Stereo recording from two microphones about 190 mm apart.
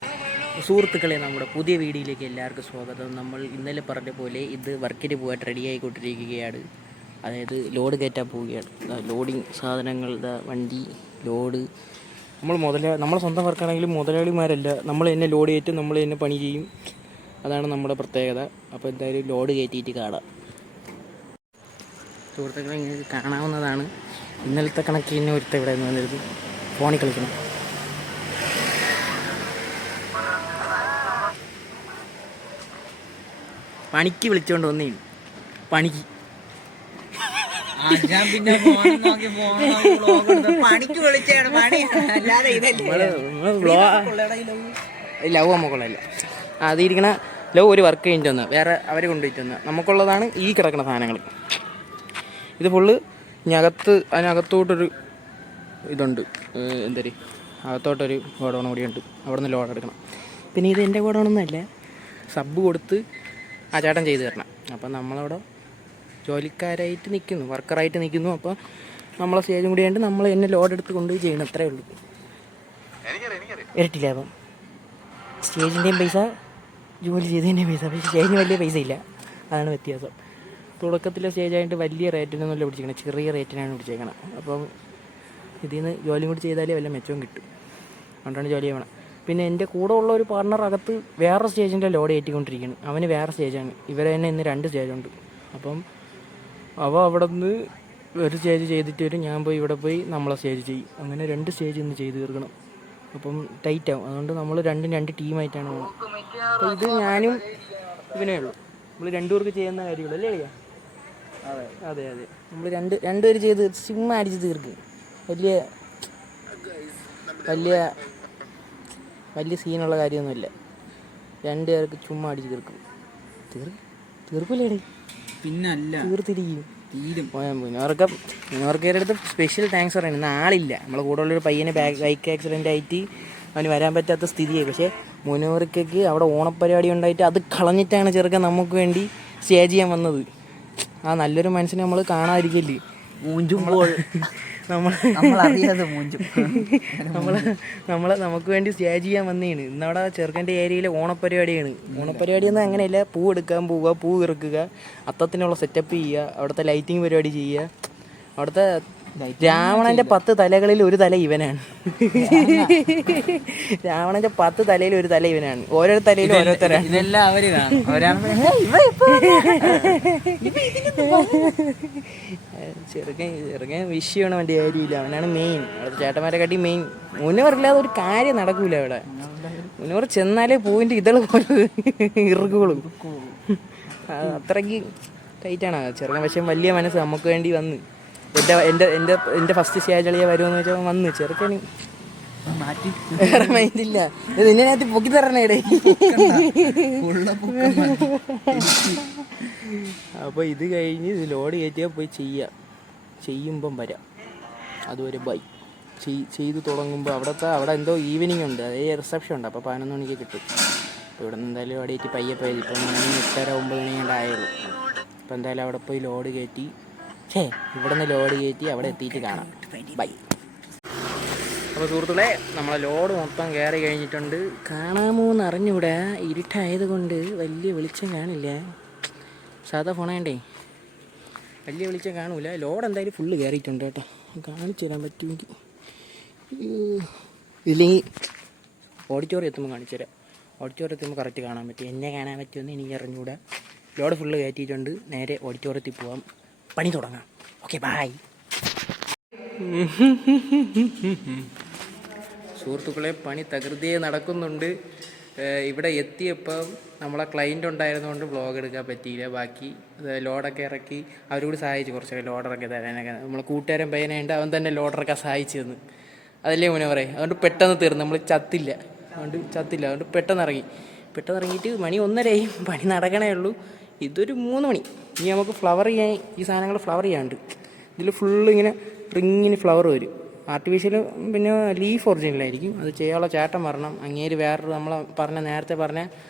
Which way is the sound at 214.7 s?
40° right (ahead or behind).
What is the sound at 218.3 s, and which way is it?
Speech, 15° right (ahead or behind).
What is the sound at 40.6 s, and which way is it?
A woman's voice, 70° right (ahead or behind).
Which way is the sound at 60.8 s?
5° left (ahead or behind).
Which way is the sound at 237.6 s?
25° right (ahead or behind).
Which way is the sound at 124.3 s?
25° right (ahead or behind).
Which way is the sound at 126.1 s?
15° right (ahead or behind).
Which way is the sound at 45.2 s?
15° right (ahead or behind).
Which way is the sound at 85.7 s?
10° right (ahead or behind).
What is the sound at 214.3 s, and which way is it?
Speech, 40° right (ahead or behind).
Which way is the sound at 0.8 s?
40° right (ahead or behind).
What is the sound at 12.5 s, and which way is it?
Speech, 10° right (ahead or behind).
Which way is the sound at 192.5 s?
25° left (ahead or behind).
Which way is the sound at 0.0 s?
45° right (ahead or behind).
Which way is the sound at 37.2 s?
5° right (ahead or behind).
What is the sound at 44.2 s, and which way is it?
Music, 50° right (ahead or behind).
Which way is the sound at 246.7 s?
5° right (ahead or behind).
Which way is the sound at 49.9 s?
20° right (ahead or behind).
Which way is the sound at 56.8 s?
40° right (ahead or behind).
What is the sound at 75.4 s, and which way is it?
Speech, 5° right (ahead or behind).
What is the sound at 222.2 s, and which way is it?
Speech, 5° right (ahead or behind).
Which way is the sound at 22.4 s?
15° right (ahead or behind).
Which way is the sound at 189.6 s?
15° left (ahead or behind).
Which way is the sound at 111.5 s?
10° right (ahead or behind).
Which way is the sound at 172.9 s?
5° right (ahead or behind).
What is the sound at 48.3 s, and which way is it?
Speech, 25° right (ahead or behind).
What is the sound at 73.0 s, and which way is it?
Speech, centre (ahead or behind).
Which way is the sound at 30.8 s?
15° right (ahead or behind).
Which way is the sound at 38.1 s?
60° right (ahead or behind).